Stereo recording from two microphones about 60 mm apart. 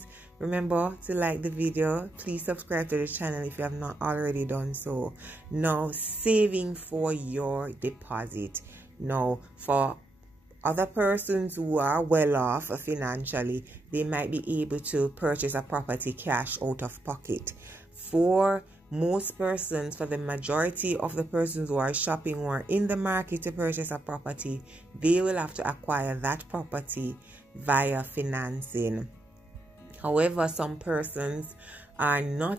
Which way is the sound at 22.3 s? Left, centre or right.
Centre.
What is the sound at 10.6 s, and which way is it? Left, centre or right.
Speech, right.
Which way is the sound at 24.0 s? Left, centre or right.
Right.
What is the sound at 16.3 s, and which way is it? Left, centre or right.
Speech, right.